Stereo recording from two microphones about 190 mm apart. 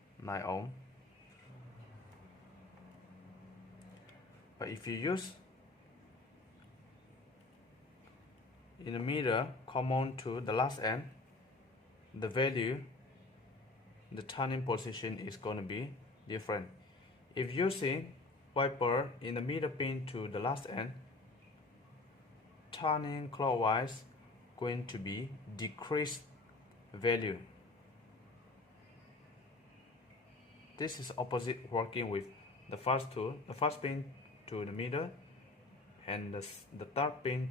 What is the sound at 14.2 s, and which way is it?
Speech, 25° left (ahead or behind).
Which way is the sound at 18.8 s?
30° left (ahead or behind).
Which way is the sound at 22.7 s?
25° left (ahead or behind).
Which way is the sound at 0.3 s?
15° left (ahead or behind).